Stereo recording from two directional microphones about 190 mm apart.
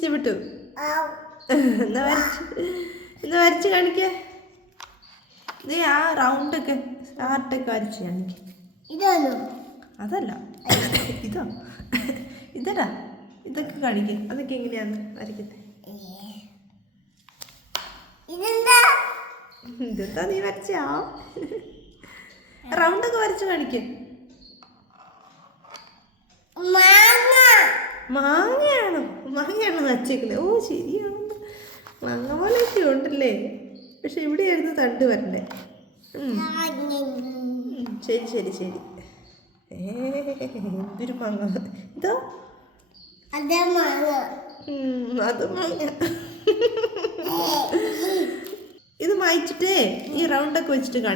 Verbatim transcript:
ചിവിട്ടു എന്നാ വരച്ച് എന്നാ വരച്ച് കാണിക്ക. നീ ആ റൗണ്ടൊക്കെ ഹാർട്ടൊക്കെ വരച്ച് കാണിക്ക. അതല്ല ഇതോ ഇതടാ ഇതൊക്കെ കാണിക്ക. അതൊക്കെ എങ്ങനെയാന്ന് വരയ്ക്കുന്നത്? ഇതെന്താ നീ വരച്ചാ? റൗണ്ടൊക്കെ വരച്ച് കാണിക്ക. മാങ്ങയാണോ? മാങ്ങയാണോ വരച്ചേക്കുന്നത്? ഓ ശരിയാണ്, മാങ്ങ പോലെയൊക്കെ ഉണ്ടല്ലേ. പക്ഷെ ഇവിടെയായിരുന്നു തണ്ട് വരണ്ടേ. ശരി ശരി ശരി. ഏ എന്തൊരു മാങ്ങ ഇതോ? അത് മാങ്ങ. ഇത് മായിച്ചിട്ടേ ഈ റൗണ്ടൊക്കെ വെച്ചിട്ട്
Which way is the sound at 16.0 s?
35° left (ahead or behind).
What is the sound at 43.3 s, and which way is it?
A child's voice, 35° left (ahead or behind).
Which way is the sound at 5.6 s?
20° left (ahead or behind).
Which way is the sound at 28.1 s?
20° left (ahead or behind).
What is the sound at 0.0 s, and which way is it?
Speech, 25° left (ahead or behind).